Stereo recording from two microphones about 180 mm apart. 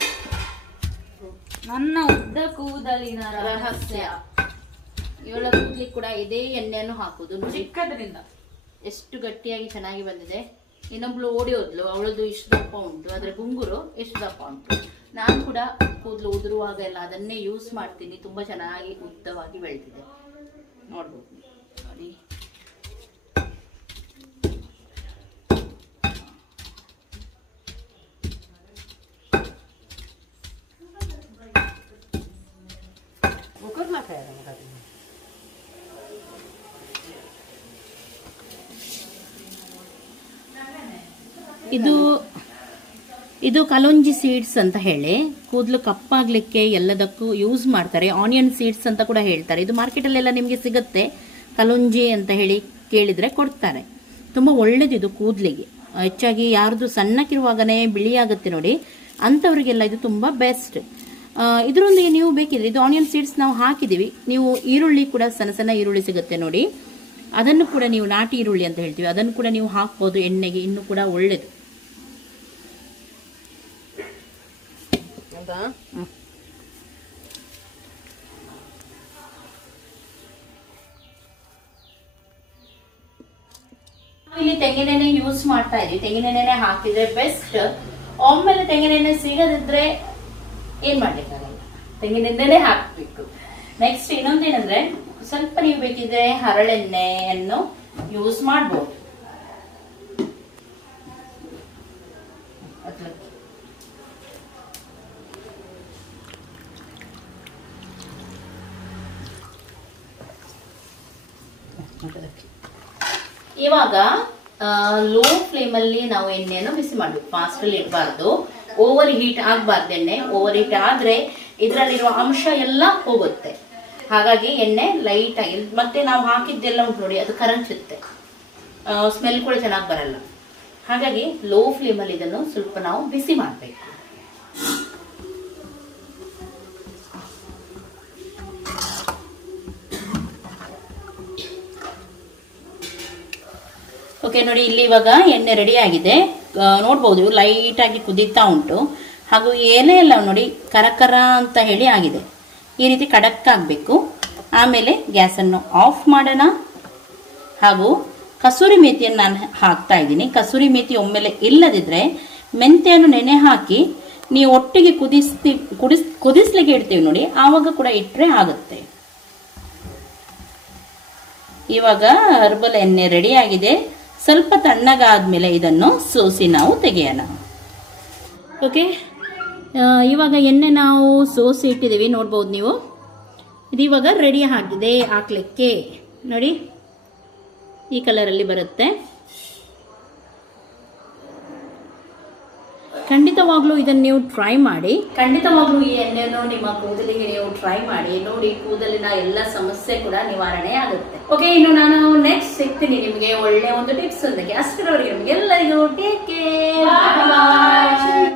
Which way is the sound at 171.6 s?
30° right (ahead or behind).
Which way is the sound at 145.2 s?
35° right (ahead or behind).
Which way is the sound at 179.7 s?
25° right (ahead or behind).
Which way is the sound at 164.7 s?
30° right (ahead or behind).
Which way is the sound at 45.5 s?
50° right (ahead or behind).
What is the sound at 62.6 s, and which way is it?
A woman's voice, 60° right (ahead or behind).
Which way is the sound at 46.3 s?
60° right (ahead or behind).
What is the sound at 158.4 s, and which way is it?
A woman's voice, 25° right (ahead or behind).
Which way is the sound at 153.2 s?
35° right (ahead or behind).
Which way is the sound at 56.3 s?
60° right (ahead or behind).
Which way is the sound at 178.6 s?
35° right (ahead or behind).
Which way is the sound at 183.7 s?
30° right (ahead or behind).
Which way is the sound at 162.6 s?
30° right (ahead or behind).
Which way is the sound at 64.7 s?
65° right (ahead or behind).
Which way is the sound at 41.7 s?
50° right (ahead or behind).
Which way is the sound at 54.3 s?
70° right (ahead or behind).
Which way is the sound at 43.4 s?
45° right (ahead or behind).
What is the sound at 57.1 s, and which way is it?
A woman's voice, 90° right.